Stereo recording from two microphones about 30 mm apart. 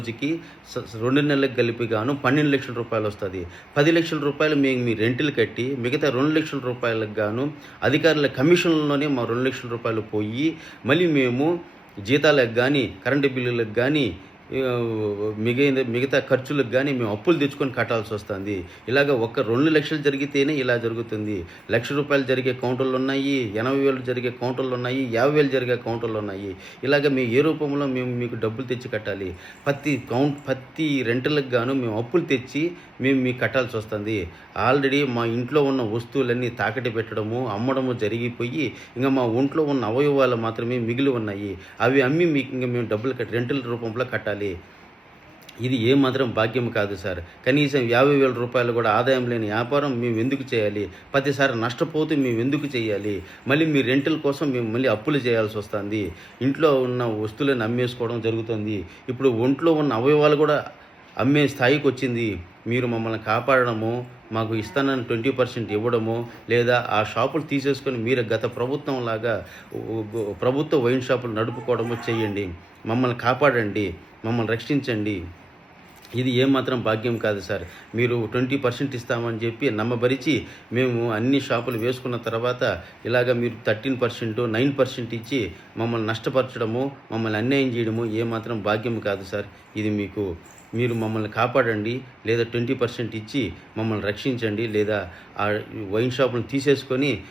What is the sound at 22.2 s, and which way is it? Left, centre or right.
A man's voice, centre.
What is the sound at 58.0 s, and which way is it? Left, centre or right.
Speech, left.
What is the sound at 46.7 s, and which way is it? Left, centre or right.
Speech, centre.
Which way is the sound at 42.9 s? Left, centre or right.
Centre.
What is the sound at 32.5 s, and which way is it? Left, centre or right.
Speech, centre.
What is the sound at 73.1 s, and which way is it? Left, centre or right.
Speech, centre.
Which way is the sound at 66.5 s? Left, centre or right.
Centre.